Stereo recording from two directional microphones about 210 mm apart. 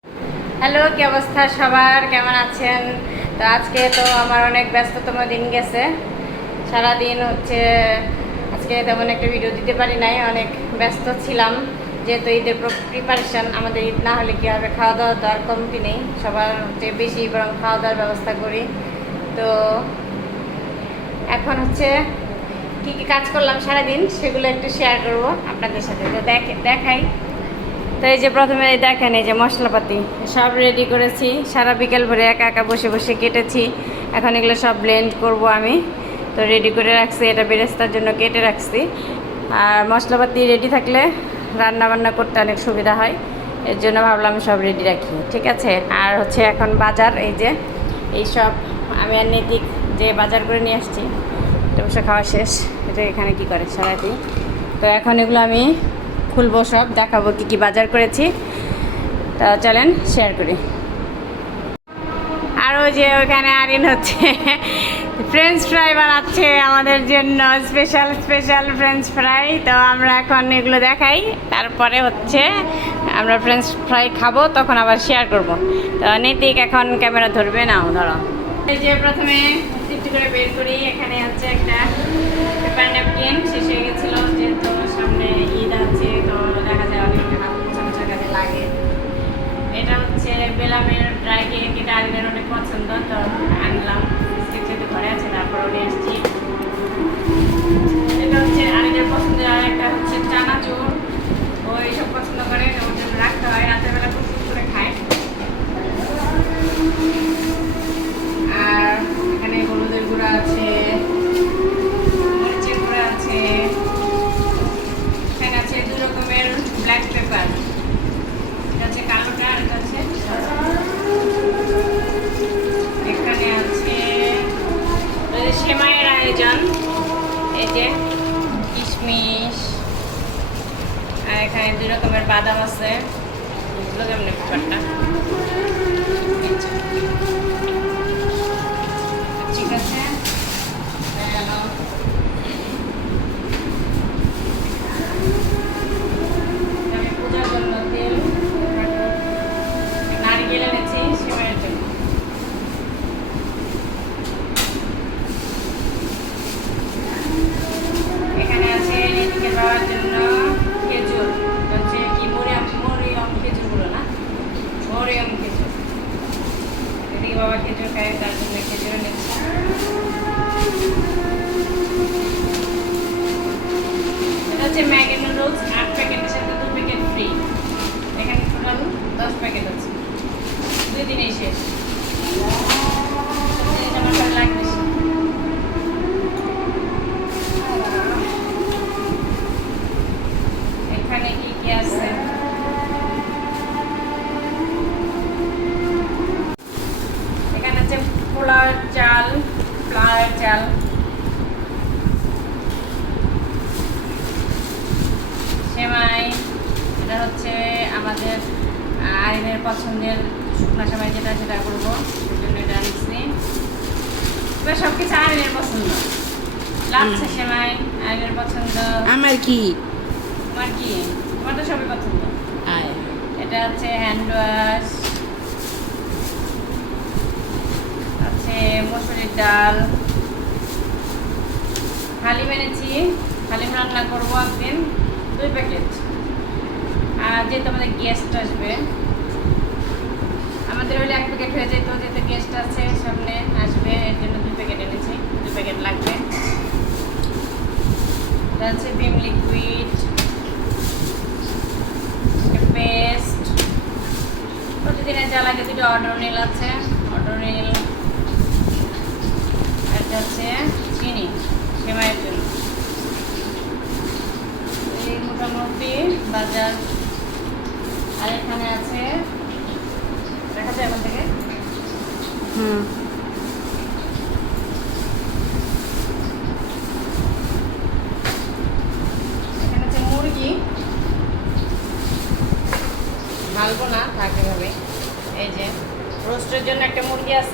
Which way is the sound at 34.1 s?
10° left (ahead or behind).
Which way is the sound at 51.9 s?
10° left (ahead or behind).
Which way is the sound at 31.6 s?
5° left (ahead or behind).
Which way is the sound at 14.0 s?
5° right (ahead or behind).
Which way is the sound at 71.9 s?
Centre (ahead or behind).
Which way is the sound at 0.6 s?
5° right (ahead or behind).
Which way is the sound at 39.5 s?
20° left (ahead or behind).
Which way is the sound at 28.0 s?
Centre (ahead or behind).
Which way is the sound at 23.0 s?
5° right (ahead or behind).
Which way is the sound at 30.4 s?
25° left (ahead or behind).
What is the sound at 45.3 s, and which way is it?
A woman's voice, 5° left (ahead or behind).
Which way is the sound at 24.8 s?
5° right (ahead or behind).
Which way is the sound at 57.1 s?
15° left (ahead or behind).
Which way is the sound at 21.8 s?
5° right (ahead or behind).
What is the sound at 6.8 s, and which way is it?
A woman's voice, 5° right (ahead or behind).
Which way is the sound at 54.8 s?
15° left (ahead or behind).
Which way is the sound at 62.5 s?
5° left (ahead or behind).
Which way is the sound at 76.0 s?
Centre (ahead or behind).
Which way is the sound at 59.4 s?
15° left (ahead or behind).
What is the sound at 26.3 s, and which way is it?
A woman's voice, 5° right (ahead or behind).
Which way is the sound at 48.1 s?
20° left (ahead or behind).